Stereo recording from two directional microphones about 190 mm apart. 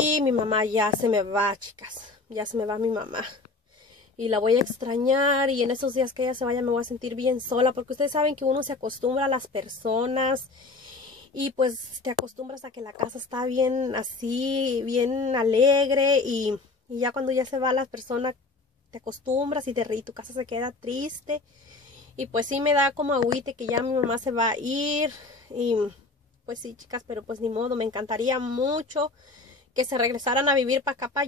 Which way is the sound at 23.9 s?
25° right (ahead or behind).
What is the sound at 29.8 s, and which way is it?
Speech, 20° right (ahead or behind).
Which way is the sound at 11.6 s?
20° right (ahead or behind).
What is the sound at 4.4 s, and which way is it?
A woman's voice, 20° right (ahead or behind).